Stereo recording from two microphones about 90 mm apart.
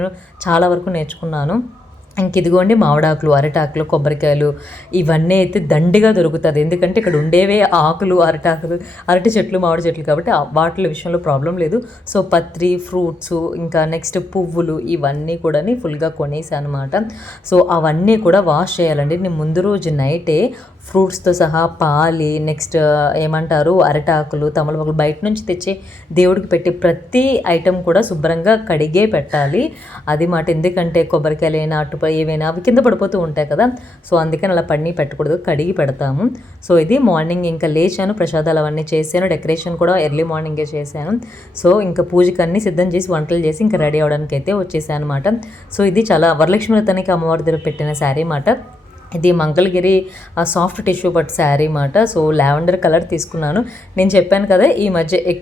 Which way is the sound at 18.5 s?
25° left (ahead or behind).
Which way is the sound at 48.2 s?
15° left (ahead or behind).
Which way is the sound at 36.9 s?
15° left (ahead or behind).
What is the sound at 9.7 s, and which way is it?
A woman's voice, 25° left (ahead or behind).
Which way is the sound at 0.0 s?
20° left (ahead or behind).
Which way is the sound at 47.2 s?
15° left (ahead or behind).